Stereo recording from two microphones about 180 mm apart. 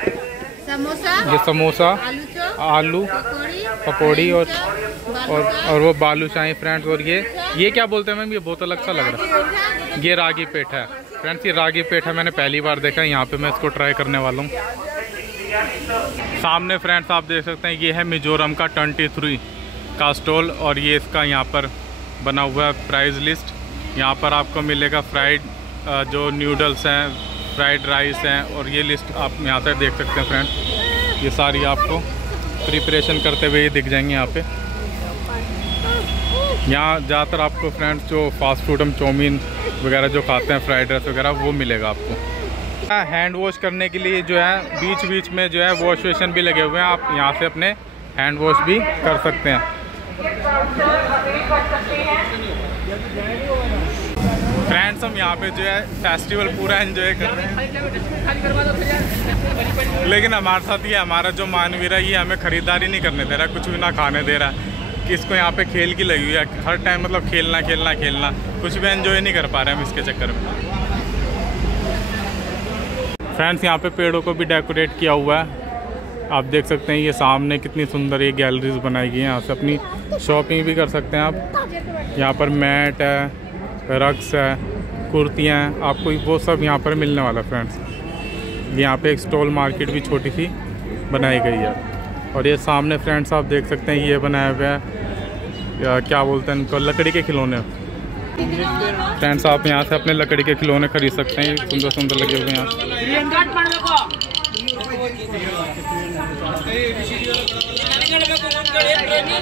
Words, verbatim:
समोसा, ये समोसा, आलू, पकौड़ी और और और वो बालूशाही फ्रेंड्स। और ये ये क्या बोलते हैं मैम? ये बहुत अलग सा लग रहा है। ये रागी पेठा है फ्रेंड्स। ये रागी पेठा मैंने पहली बार देखा है, यहाँ पे मैं इसको ट्राई करने वाला हूँ। सामने फ्रेंड्स आप देख सकते हैं ये है मिजोरम का तेईस का स्टॉल और ये इसका यहाँ पर बना हुआ है प्राइस लिस्ट। यहाँ पर आपको मिलेगा फ्राइड जो नूडल्स हैं, फ्राइड राइस हैं और ये लिस्ट आप यहाँ से देख सकते हैं फ्रेंड्स। ये सारी आपको प्रिपरेशन करते हुए दिख जाएंगे यहाँ पे। यहाँ ज़्यादातर आपको फ्रेंड्स जो फास्ट फूड हम चाउमीन वगैरह जो खाते हैं, फ्राइड राइस वगैरह, वो मिलेगा आपको। हैंड वॉश करने के लिए जो है बीच बीच में जो है वॉश बेसिन भी लगे हुए हैं, आप यहाँ से अपने हैंड वॉश भी कर सकते हैं। फ्रेंड्स हम यहाँ पे जो है फेस्टिवल पूरा एंजॉय कर रहे हैं, लेकिन हमारे साथ ये हमारा जो मानवीर है ये हमें ख़रीदारी नहीं करने दे रहा, कुछ भी ना खाने दे रहा है। कि इसको यहाँ पे खेल की लगी हुई है, हर टाइम मतलब खेलना खेलना खेलना, कुछ भी एंजॉय नहीं कर पा रहे हम इसके चक्कर में। फ्रेंड्स यहाँ पे पेड़ों को भी डेकोरेट किया हुआ है, आप देख सकते हैं। ये सामने कितनी सुंदर ये गैलरीज बनाई गई हैं, यहाँ से अपनी शॉपिंग भी कर सकते हैं आप। यहाँ पर मैट है, रग्स है, कुर्तियाँ हैं, आपको वो सब यहाँ पर मिलने वाला है फ्रेंड्स। यहाँ पे एक स्टॉल मार्केट भी छोटी सी बनाई गई है। और ये सामने फ्रेंड्स आप देख सकते हैं ये बनाया हुआ है, क्या बोलते हैं इनको, लकड़ी के खिलौने। फ्रेंड्स आप यहाँ से अपने लकड़ी के खिलौने खरीद सकते हैं, सुंदर सुंदर लगे हुए हैं यहाँ।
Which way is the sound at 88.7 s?
10° right (ahead or behind).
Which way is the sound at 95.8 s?
5° right (ahead or behind).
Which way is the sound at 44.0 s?
Centre (ahead or behind).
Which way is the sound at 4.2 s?
5° left (ahead or behind).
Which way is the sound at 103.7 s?
25° right (ahead or behind).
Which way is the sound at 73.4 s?
5° right (ahead or behind).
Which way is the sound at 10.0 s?
Centre (ahead or behind).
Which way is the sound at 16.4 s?
Centre (ahead or behind).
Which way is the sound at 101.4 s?
55° right (ahead or behind).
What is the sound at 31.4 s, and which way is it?
Speech, 5° right (ahead or behind).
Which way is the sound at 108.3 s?
50° right (ahead or behind).